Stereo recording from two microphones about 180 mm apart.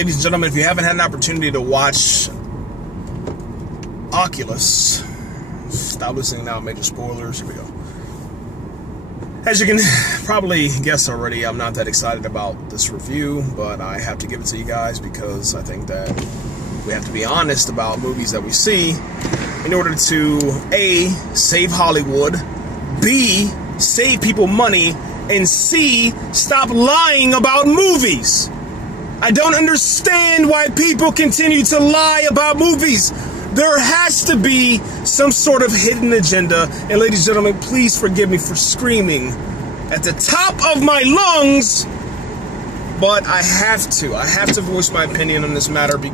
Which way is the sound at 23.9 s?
25° left (ahead or behind).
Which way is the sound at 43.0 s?
30° left (ahead or behind).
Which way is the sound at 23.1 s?
20° left (ahead or behind).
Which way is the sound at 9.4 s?
20° left (ahead or behind).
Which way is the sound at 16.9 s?
15° left (ahead or behind).